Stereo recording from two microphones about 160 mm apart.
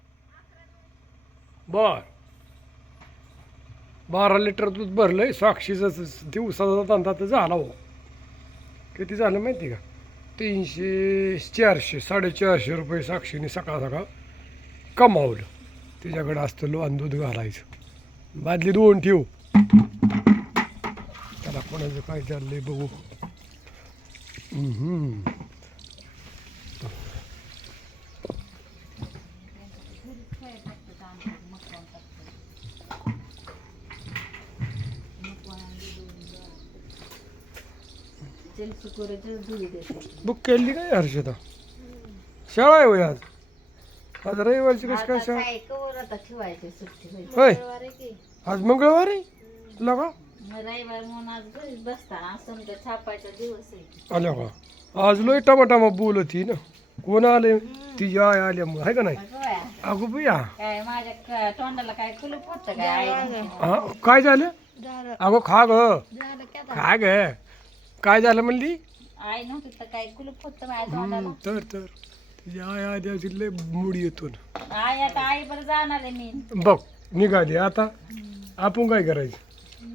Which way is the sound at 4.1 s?
10° left (ahead or behind).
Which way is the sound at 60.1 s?
10° left (ahead or behind).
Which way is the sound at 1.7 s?
5° left (ahead or behind).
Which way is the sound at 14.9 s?
10° left (ahead or behind).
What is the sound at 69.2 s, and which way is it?
A woman's voice, 35° left (ahead or behind).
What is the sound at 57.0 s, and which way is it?
Speech, 35° left (ahead or behind).